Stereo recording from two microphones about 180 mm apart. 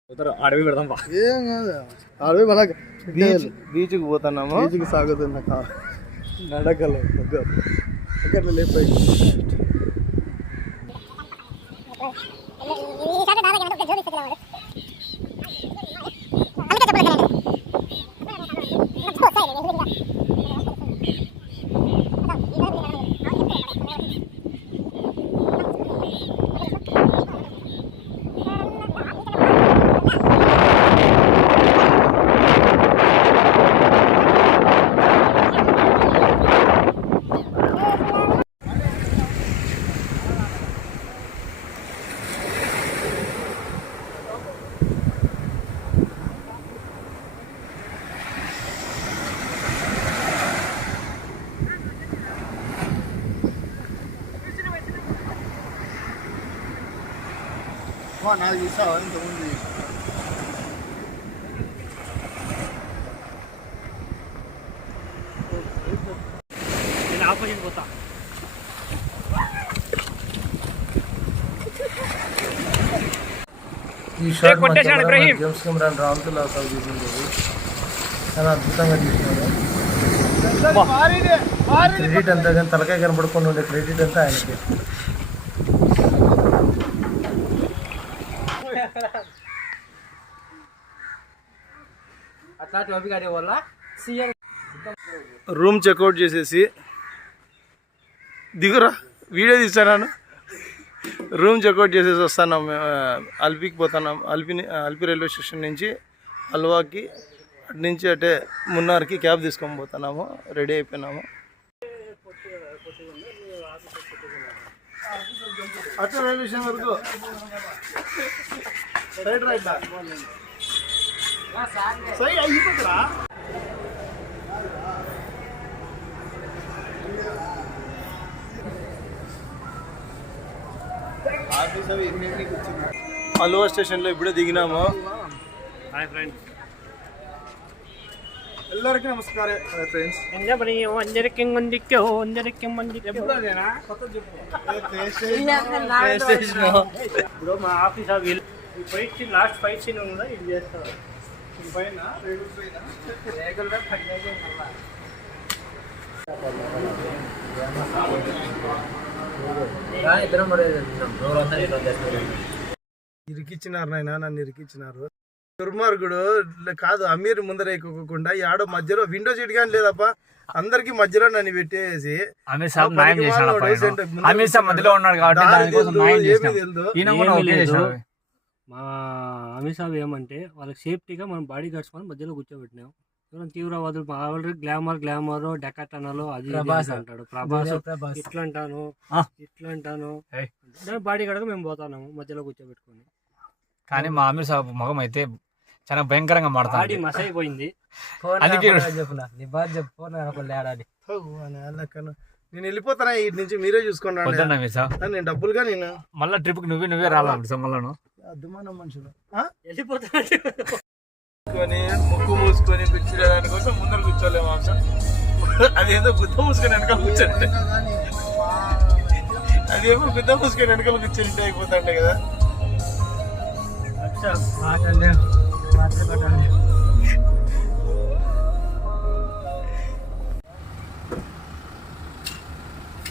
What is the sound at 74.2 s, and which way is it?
Speech, centre (ahead or behind).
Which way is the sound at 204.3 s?
25° right (ahead or behind).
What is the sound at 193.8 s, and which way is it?
A man's voice, 15° right (ahead or behind).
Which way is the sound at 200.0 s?
5° left (ahead or behind).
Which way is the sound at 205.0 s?
5° left (ahead or behind).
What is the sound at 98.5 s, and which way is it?
A man's voice, centre (ahead or behind).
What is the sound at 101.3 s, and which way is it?
A man's voice, centre (ahead or behind).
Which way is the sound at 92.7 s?
35° left (ahead or behind).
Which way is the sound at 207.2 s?
10° right (ahead or behind).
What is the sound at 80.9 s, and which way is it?
Speech, 10° right (ahead or behind).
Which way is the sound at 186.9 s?
10° right (ahead or behind).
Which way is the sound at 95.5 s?
Centre (ahead or behind).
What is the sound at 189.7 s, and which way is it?
Speech, 10° right (ahead or behind).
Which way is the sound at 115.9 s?
25° right (ahead or behind).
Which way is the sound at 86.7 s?
Centre (ahead or behind).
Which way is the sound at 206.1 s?
30° right (ahead or behind).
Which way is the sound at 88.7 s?
45° left (ahead or behind).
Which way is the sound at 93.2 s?
35° left (ahead or behind).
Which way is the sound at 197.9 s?
30° right (ahead or behind).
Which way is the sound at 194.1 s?
30° right (ahead or behind).